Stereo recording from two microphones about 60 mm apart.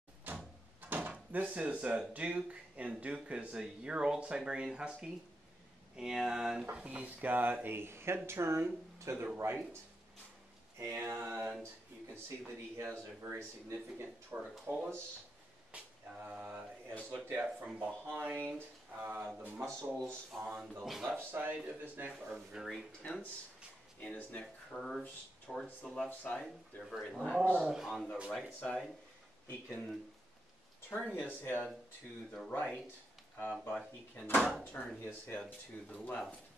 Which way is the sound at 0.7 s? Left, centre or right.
Right.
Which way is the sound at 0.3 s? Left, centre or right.
Right.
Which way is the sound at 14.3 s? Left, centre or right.
Right.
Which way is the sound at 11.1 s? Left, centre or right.
Right.